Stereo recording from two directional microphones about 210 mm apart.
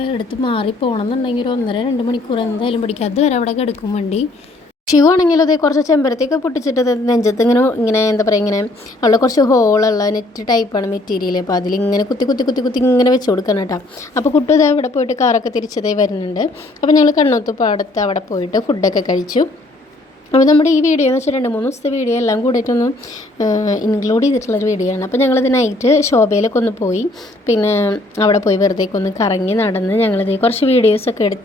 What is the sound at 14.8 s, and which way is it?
Speech, 35° left (ahead or behind).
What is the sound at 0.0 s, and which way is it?
A woman's voice, 25° left (ahead or behind).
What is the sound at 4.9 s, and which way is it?
A woman's voice, 15° left (ahead or behind).